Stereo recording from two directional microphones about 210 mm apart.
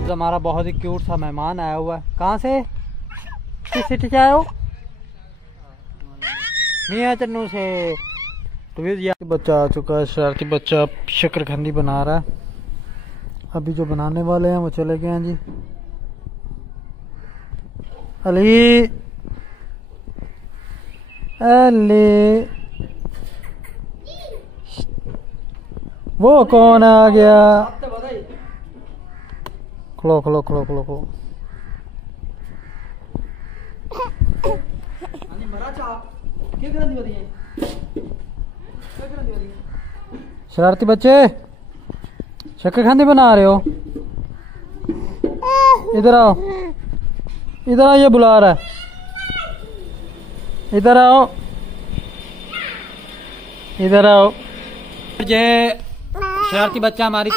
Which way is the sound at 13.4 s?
15° right (ahead or behind).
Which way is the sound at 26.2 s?
25° right (ahead or behind).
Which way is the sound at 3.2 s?
10° right (ahead or behind).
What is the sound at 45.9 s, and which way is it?
A man's voice, 20° right (ahead or behind).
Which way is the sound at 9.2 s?
15° right (ahead or behind).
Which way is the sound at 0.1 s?
Centre (ahead or behind).